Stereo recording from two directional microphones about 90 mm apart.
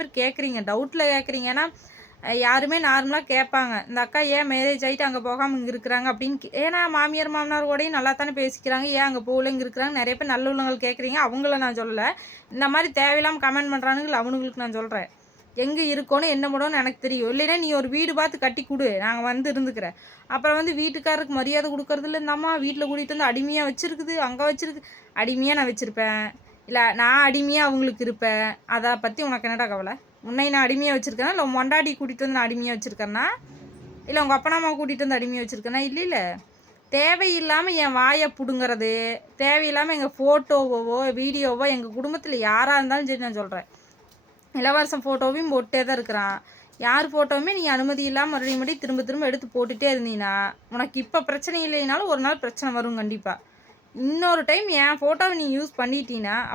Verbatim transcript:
கேட்குறீங்க, டவுட்டில் கேட்குறீங்கன்னா யாருமே நார்மலாக கேட்பாங்க, இந்த அக்கா ஏன் மேரேஜ் ஆகிட்டு அங்கே போகாமல் இங்கே இருக்கிறாங்க அப்படின்னு. ஏன்னா மாமியார் மாமனார் கூடயும் நல்லா தானே பேசிக்கிறாங்க, ஏன் அங்கே போகல இங்கே இருக்கிறாங்க. நிறைய பேர் நல்ல உள்ளவங்கள் கேட்குறீங்க, அவங்கள நான் சொல்லலை. இந்த மாதிரி தேவையில்லாமல் கமெண்ட் பண்ணுறானுங்கள அவனுங்களுக்கு நான் சொல்கிறேன், எங்கே இருக்கணும் என்ன பண்ணணும்னு எனக்கு தெரியும். இல்லைன்னா நீ ஒரு வீடு பார்த்து கட்டி கொடு, நாங்கள் வந்து இருந்துக்கிறேன். அப்புறம் வந்து வீட்டுக்காரருக்கு மரியாதை கொடுக்கறதில்ல இந்த அம்மா, வீட்டில் கூட்டிகிட்டு வந்து அடிமையாக வச்சுருக்குது, அங்கே வச்சுருக்கு. அடிமையாக நான் வச்சுருப்பேன், இல்லை நான் அடிமையாக அவங்களுக்கு இருப்பேன், அதை பற்றி உனக்கு என்னடா கவலை? உன்னை நான் அடிமையாக வச்சுருக்கேன்னா, இல்லை மொண்டாடி கூட்டிகிட்டு வந்து நான் அடிமையாக வச்சுருக்கேன்னா, இல்லை உங்கள் அப்பா அம்மா கூட்டிகிட்டு வந்து அடிமையாக வச்சுருக்கேன்னா? இல்லை இல்லை, தேவையில்லாமல் என் வாயை பிடுங்கிறது, தேவையில்லாமல் எங்கள் ஃபோட்டோவோ வீடியோவோ எங்கள் குடும்பத்தில் யாராக இருந்தாலும் சரி நான் சொல்கிறேன், இளவரசன் ஃபோட்டோவையும் போட்டே தான் இருக்கிறான். யார் ஃபோட்டோவுமே நீ அனுமதி இல்லாமல் மறுபடியும் மறுபடியும் திரும்ப திரும்ப எடுத்து போட்டுகிட்டே இருந்தீங்கன்னா உனக்கு இப்போ பிரச்சனை இல்லைனாலும் ஒரு நாள் பிரச்சனை வரும் கண்டிப்பாக. இன்னொரு டைம் என் ஃபோட்டோவை நீ யூஸ் பண்ணிட்டீங்கன்னா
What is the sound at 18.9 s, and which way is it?
Speech, 30° left (ahead or behind).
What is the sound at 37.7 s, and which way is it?
A woman's voice, 35° left (ahead or behind).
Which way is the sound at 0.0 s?
30° left (ahead or behind).